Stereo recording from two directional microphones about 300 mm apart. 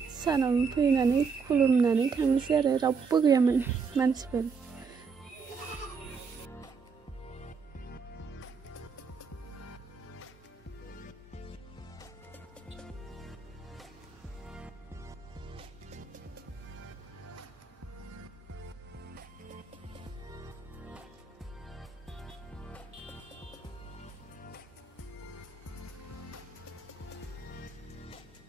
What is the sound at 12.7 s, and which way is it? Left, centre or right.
Music, centre.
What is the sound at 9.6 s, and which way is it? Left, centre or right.
Music, left.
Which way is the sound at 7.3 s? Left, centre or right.
Left.